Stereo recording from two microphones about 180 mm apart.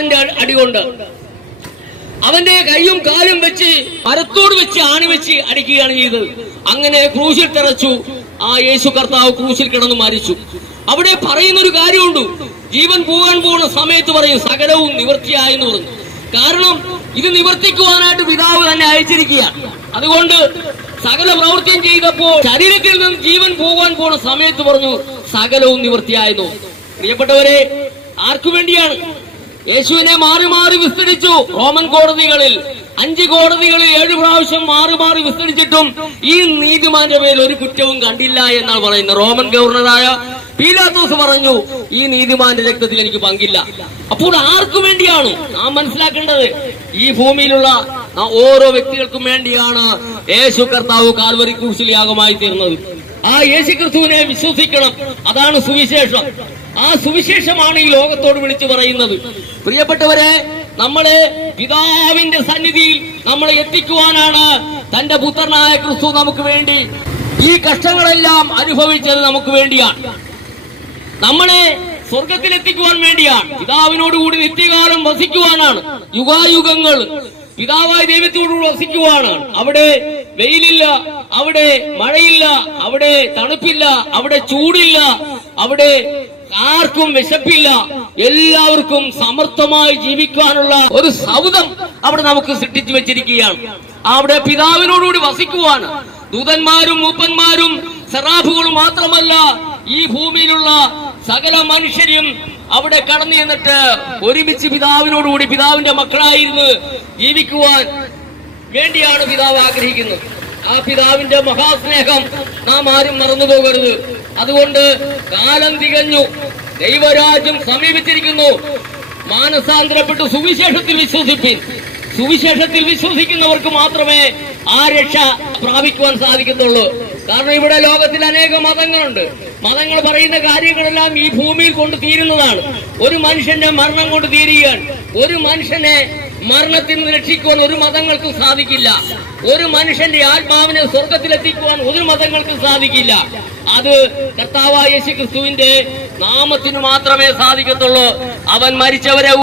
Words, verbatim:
അടികൊണ്ട് അവന്റെ കൈയും കാലും വെച്ച് മരത്തോട് വെച്ച് ആണി വെച്ച് അടിക്കുകയാണ് ചെയ്തത്. അങ്ങനെ ക്രൂശിൽ തറച്ചു. ആ യേശു കർത്താവ് ക്രൂശിൽ കിടന്നു മരിച്ചു. അവിടെ പറയുന്നൊരു കാര്യമുണ്ട്, ജീവൻ പോകാൻ പോകുന്ന സമയത്ത് പറയും സകലവും നിവൃത്തിയായെന്ന് പറഞ്ഞു. കാരണം ഇത് നിവർത്തിക്കുവാനായിട്ട് പിതാവ് തന്നെ അയച്ചിരിക്കുകയാണ്. അതുകൊണ്ട് സകല പ്രവൃത്തിയും ചെയ്തപ്പോൾ ശരീരത്തിൽ നിന്ന് ജീവൻ പോകാൻ പോകുന്ന സമയത്ത് പറഞ്ഞു സകലവും നിവൃത്തിയായെന്നു. പ്രിയപ്പെട്ടവരെ, ആർക്കു വേണ്ടിയാണ്? യേശുവിനെ മാറി മാറി വിസ്തരിച്ചു. റോമൻ കോടതികളിൽ അഞ്ച് കോടതികളിൽ ഏഴു പ്രാവശ്യം മാറി മാറി വിസ്തരിച്ചിട്ടും ഈ നീതിമാന്റെ മേൽ ഒരു കുറ്റവും കണ്ടില്ല എന്നാണ് പറയുന്നത്. റോമൻ ഗവർണറായ പീലാത്തോസ് പറഞ്ഞു ഈ നീതിമാന്റെ രക്തത്തിൽ എനിക്ക് പങ്കില്ല. അപ്പോൾ ആർക്കു വേണ്ടിയാണ് നാം മനസ്സിലാക്കേണ്ടത്? ഈ ഭൂമിയിലുള്ള ഓരോ വ്യക്തികൾക്കും വേണ്ടിയാണ് യേശു കർത്താവ് കാൽവരി ക്രൂശിൽ യാഗമായി തീർന്നത്. ആ യേശു ക്രിസ്തുവിനെ വിശ്വസിക്കണം. അതാണ് സുവിശേഷം. ആ സുവിശേഷമാണ് ഈ ലോകത്തോട് വിളിച്ചു പറയുന്നത്. പ്രിയപ്പെട്ടവരെ, നമ്മളെ പിതാവിന്റെ സന്നിധിയിൽ നമ്മളെ എത്തിക്കുവാനാണ് തന്റെ പുത്രനായ ക്രിസ്തു നമുക്ക് വേണ്ടി ഈ കഷ്ടങ്ങളെല്ലാം അനുഭവിച്ചത്. നമുക്ക് വേണ്ടിയാണ്, നമ്മളെ സ്വർഗത്തിലെത്തിക്കുവാൻ വേണ്ടിയാണ്, പിതാവിനോടുകൂടി നിത്യകാലം വസിക്കുവാനാണ്. യുഗായുഗങ്ങൾ പിതാവായ ദൈവത്തോടുകൂടി വസിക്കുവാനാണ്. അവിടെ വെയിലില്ല, അവിടെ മഴയില്ല, അവിടെ തണുപ്പില്ല, അവിടെ ചൂടില്ല, അവിടെ ആർക്കും വിശപ്പില്ല. എല്ലാവർക്കും സമർത്ഥമായി ജീവിക്കാനുള്ള ഒരു സൗധം അവിടെ നമുക്ക് സൃഷ്ടിച്ചു വെച്ചിരിക്കുകയാണ്. അവിടെ പിതാവിനോടുകൂടി വസിക്കുവാണ്. ദൂതന്മാരും മൂപ്പന്മാരും സെറാഫുകളും മാത്രമല്ല, ഈ ഭൂമിയിലുള്ള സകല മനുഷ്യരും അവിടെ കടന്നു ചെന്നിട്ട് ഒരുമിച്ച് പിതാവിനോടുകൂടി പിതാവിന്റെ മക്കളായിരുന്നു ജീവിക്കുവാൻ വേണ്ടിയാണ് പിതാവ് ആഗ്രഹിക്കുന്നത്. ആ പിതാവിന്റെ മഹാസ്നേഹം നാം ആരും മറന്നു പോകരുത്. അതുകൊണ്ട് കാലം തികഞ്ഞു, ദൈവരാജ്യം സമീപിച്ചിരിക്കുന്നു. മാനസാന്തരപ്പെട്ട് സുവിശേഷത്തിൽ വിശ്വസിപ്പിൻ. സുവിശേഷത്തിൽ വിശ്വസിക്കുന്നവർക്ക് മാത്രമേ ആ രക്ഷ പ്രാപിക്കുവാൻ സാധിക്കത്തുള്ളൂ. കാരണം ഇവിടെ ലോകത്തിൽ അനേക മതങ്ങളുണ്ട്. മതങ്ങൾ പറയുന്ന കാര്യങ്ങളെല്ലാം ഈ ഭൂമിയിൽ കൊണ്ട് തീരുന്നതാണ്. ഒരു മനുഷ്യന്റെ മരണം കൊണ്ട് തീരുകയാണ്. ഒരു മനുഷ്യനെ മരണത്തിൽ നിന്ന് രക്ഷിക്കുവാൻ ഒരു മതങ്ങൾക്കും സാധിക്കില്ല. ഒരു മനുഷ്യന്റെ ആത്മാവിനെ സ്വർഗത്തിലെത്തിക്കുവാൻ ഒരു മതങ്ങൾക്കും സാധിക്കില്ല. അത് കർത്താവായ യേശു ക്രിസ്തുവിന്റെ നാമത്തിന് മാത്രമേ സാധിക്കത്തുള്ളൂ. അവൻ മരിച്ചവരെ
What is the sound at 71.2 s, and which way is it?
A man's voice, 30° left (ahead or behind).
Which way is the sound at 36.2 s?
5° right (ahead or behind).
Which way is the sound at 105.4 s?
15° left (ahead or behind).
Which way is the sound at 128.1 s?
55° left (ahead or behind).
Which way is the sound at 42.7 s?
25° left (ahead or behind).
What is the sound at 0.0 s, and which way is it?
A man's voice, 50° right (ahead or behind).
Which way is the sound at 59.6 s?
15° left (ahead or behind).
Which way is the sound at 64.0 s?
40° left (ahead or behind).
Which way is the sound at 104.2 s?
10° right (ahead or behind).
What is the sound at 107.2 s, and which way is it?
A man's voice, 40° left (ahead or behind).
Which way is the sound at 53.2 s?
50° left (ahead or behind).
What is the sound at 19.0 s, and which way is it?
A man's voice, 15° left (ahead or behind).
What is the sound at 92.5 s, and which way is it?
A man's voice, 5° right (ahead or behind).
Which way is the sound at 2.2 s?
50° right (ahead or behind).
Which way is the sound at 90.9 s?
25° left (ahead or behind).